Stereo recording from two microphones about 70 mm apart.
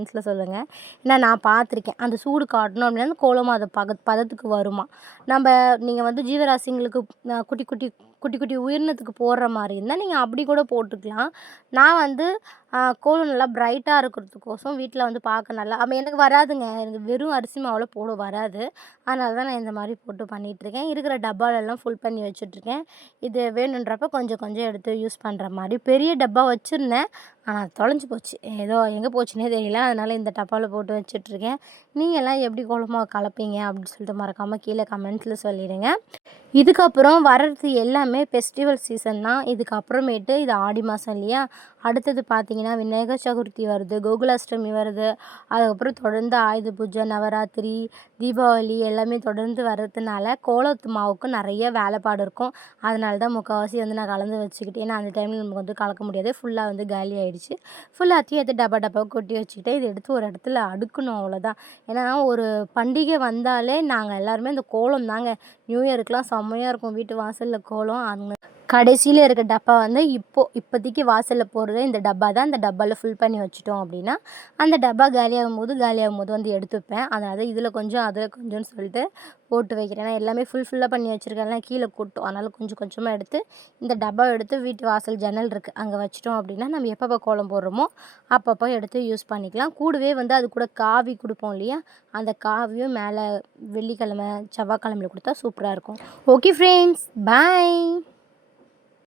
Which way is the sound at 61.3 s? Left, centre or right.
Right.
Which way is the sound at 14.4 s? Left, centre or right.
Right.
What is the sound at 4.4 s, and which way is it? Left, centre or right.
Speech, right.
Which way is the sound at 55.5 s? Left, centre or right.
Right.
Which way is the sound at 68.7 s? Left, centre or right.
Right.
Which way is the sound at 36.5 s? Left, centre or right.
Right.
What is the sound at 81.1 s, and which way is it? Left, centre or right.
Speech, right.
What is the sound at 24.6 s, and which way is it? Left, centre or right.
Speech, right.